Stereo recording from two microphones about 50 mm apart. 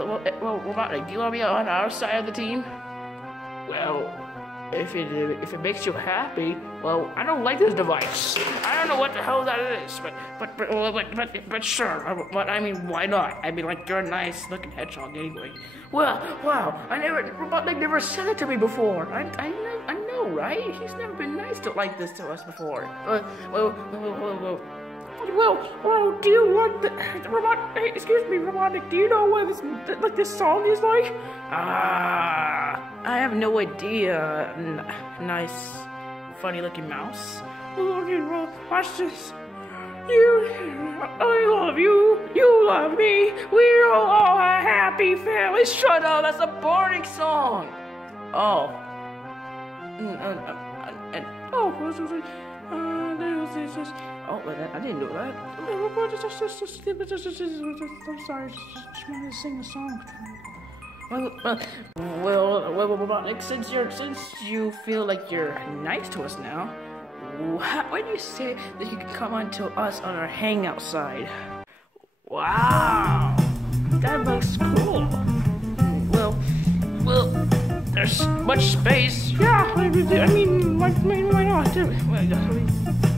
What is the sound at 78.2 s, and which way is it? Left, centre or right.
Speech, centre.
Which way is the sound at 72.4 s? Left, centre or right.
Centre.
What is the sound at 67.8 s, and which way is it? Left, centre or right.
Music, right.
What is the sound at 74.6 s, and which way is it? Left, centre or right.
Music, centre.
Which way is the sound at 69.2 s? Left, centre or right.
Right.